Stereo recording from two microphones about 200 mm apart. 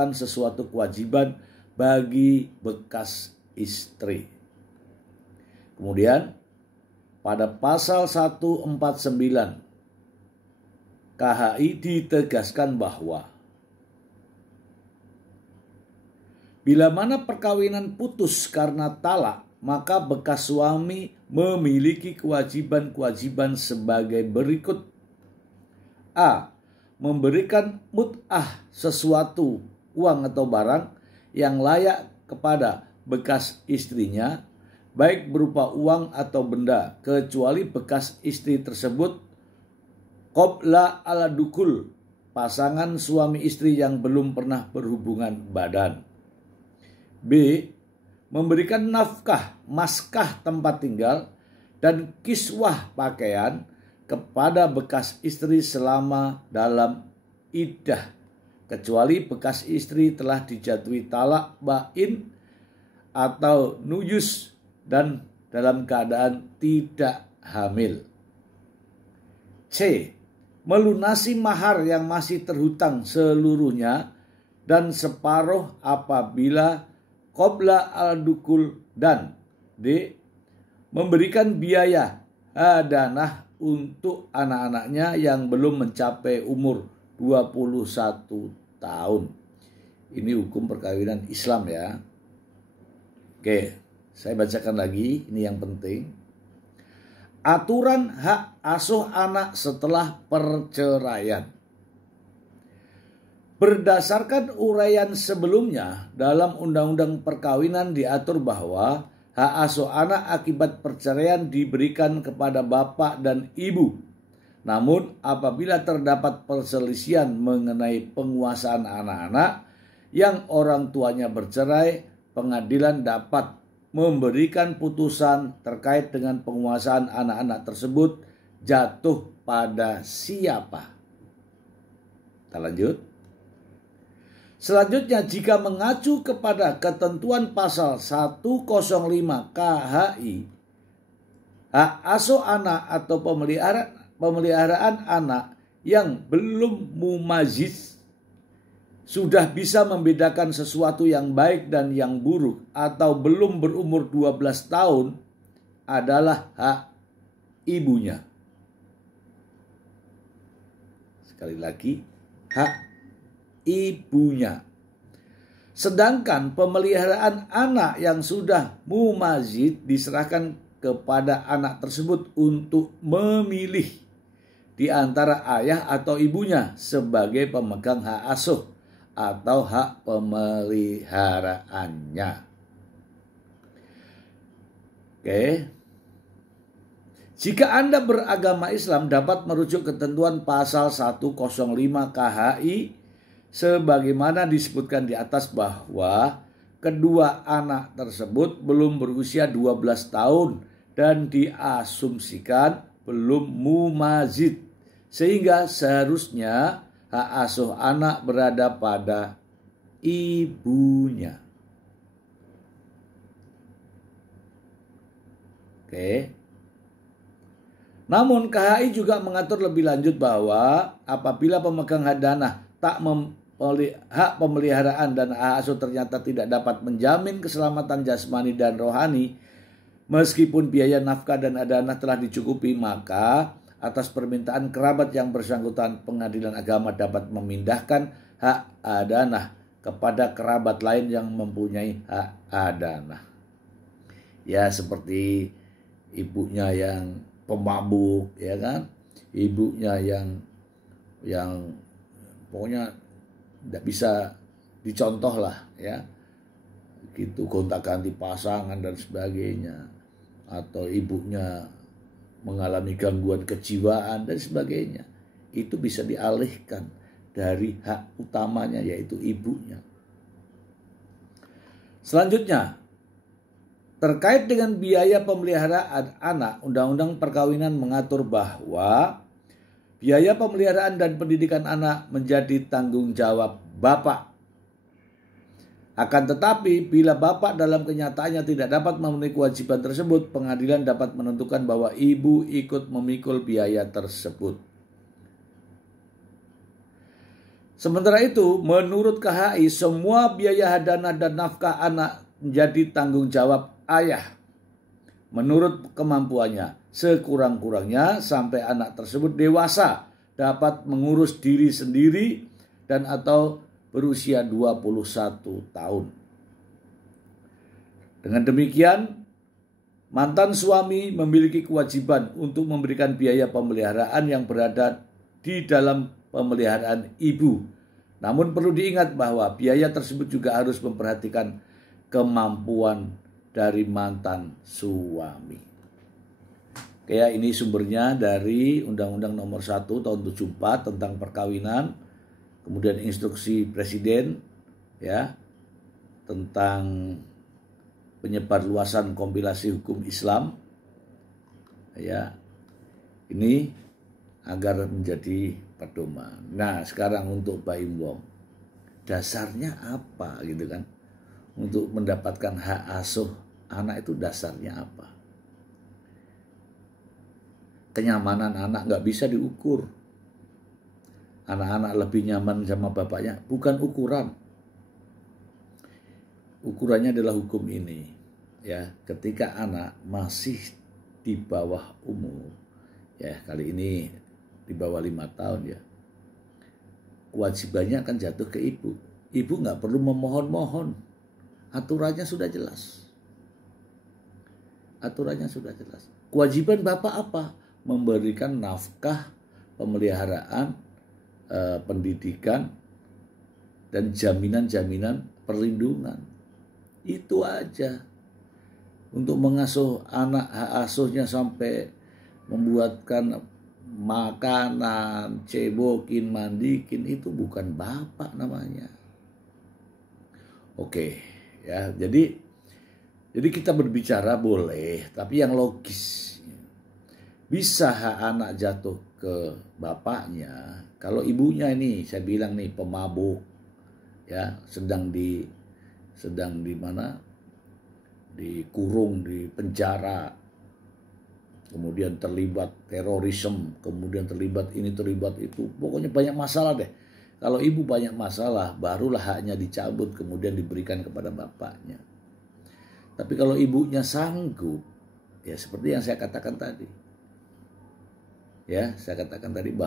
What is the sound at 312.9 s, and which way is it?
Speech, centre (ahead or behind).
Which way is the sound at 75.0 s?
Centre (ahead or behind).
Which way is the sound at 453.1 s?
Centre (ahead or behind).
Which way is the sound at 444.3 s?
Centre (ahead or behind).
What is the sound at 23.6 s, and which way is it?
Speech, centre (ahead or behind).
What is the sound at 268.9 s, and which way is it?
Speech, centre (ahead or behind).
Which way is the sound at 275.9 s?
Centre (ahead or behind).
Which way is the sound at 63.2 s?
Centre (ahead or behind).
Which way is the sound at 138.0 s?
Centre (ahead or behind).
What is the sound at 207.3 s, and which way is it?
A man's voice, centre (ahead or behind).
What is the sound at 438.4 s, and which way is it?
Speech, centre (ahead or behind).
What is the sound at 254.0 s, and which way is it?
Speech, centre (ahead or behind).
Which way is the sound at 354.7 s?
Centre (ahead or behind).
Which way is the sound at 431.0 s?
Centre (ahead or behind).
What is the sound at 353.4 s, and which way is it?
Speech, centre (ahead or behind).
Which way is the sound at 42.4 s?
Centre (ahead or behind).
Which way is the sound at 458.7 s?
Centre (ahead or behind).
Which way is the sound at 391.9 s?
Centre (ahead or behind).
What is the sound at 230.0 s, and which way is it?
Speech, centre (ahead or behind).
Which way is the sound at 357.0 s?
Centre (ahead or behind).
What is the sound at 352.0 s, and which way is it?
Speech, centre (ahead or behind).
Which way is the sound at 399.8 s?
Centre (ahead or behind).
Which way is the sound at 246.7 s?
Centre (ahead or behind).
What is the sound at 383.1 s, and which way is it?
A man's voice, centre (ahead or behind).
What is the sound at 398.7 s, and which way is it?
Speech, 20° right (ahead or behind).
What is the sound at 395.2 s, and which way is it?
Speech, centre (ahead or behind).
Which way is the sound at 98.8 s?
Centre (ahead or behind).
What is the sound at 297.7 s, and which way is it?
Speech, centre (ahead or behind).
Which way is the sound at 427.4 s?
Centre (ahead or behind).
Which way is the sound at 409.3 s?
Centre (ahead or behind).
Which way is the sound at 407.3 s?
Centre (ahead or behind).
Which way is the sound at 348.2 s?
Centre (ahead or behind).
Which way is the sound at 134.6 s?
Centre (ahead or behind).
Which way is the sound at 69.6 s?
Centre (ahead or behind).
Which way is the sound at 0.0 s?
Centre (ahead or behind).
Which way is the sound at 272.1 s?
Centre (ahead or behind).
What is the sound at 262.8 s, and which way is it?
Speech, 15° right (ahead or behind).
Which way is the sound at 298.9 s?
Centre (ahead or behind).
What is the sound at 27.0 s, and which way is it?
Speech, centre (ahead or behind).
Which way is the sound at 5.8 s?
Centre (ahead or behind).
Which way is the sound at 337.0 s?
Centre (ahead or behind).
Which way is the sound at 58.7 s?
Centre (ahead or behind).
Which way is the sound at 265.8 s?
Centre (ahead or behind).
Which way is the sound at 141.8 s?
Centre (ahead or behind).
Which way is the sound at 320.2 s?
Centre (ahead or behind).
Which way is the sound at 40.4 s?
Centre (ahead or behind).